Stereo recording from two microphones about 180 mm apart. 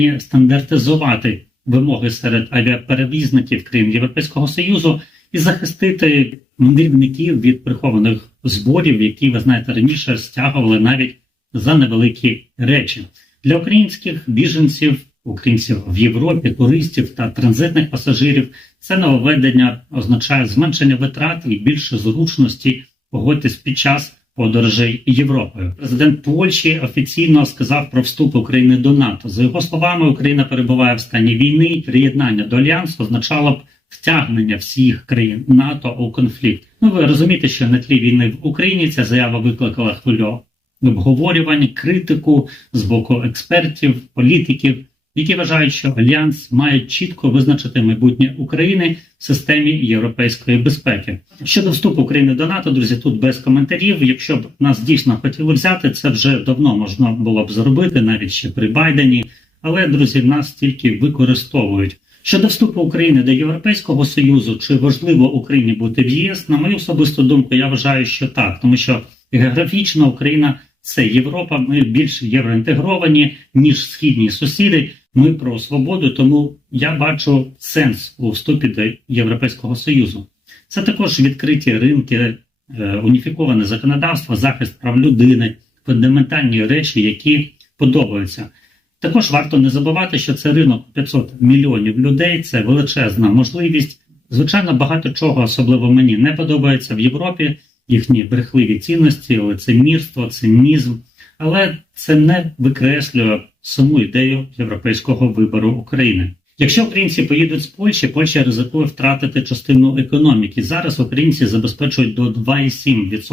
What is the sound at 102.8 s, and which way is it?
Speech, 5° right (ahead or behind).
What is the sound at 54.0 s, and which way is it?
Speech, 5° right (ahead or behind).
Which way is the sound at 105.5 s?
5° right (ahead or behind).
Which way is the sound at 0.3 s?
5° right (ahead or behind).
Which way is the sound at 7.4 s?
5° right (ahead or behind).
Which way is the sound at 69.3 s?
5° right (ahead or behind).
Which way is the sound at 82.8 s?
5° right (ahead or behind).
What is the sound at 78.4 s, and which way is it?
Speech, 5° right (ahead or behind).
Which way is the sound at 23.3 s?
5° right (ahead or behind).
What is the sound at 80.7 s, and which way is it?
Speech, 5° right (ahead or behind).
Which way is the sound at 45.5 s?
5° right (ahead or behind).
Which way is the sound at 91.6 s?
5° right (ahead or behind).